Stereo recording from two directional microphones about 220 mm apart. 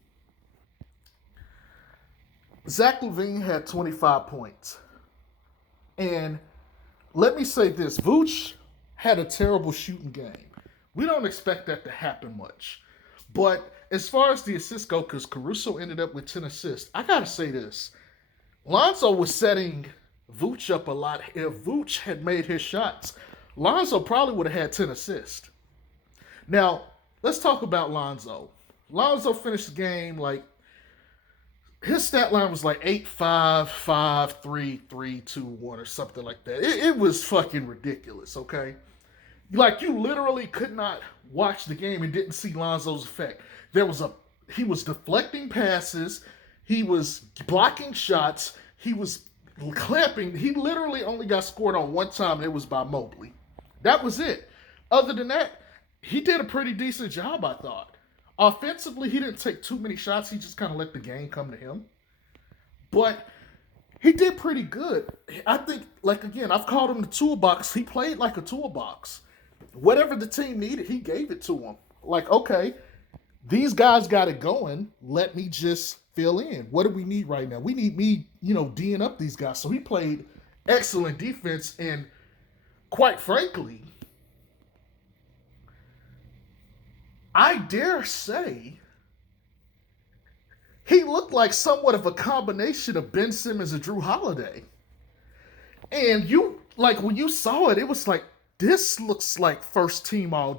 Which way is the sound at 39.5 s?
10° left (ahead or behind).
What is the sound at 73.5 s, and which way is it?
Speech, centre (ahead or behind).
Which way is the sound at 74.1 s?
15° left (ahead or behind).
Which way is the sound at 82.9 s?
10° left (ahead or behind).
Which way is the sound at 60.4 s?
15° left (ahead or behind).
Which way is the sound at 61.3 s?
40° left (ahead or behind).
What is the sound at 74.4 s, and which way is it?
Speech, 30° left (ahead or behind).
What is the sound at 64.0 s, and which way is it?
Speech, 15° left (ahead or behind).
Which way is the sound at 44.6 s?
15° left (ahead or behind).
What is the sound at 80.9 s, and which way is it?
Speech, 15° left (ahead or behind).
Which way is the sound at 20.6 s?
5° left (ahead or behind).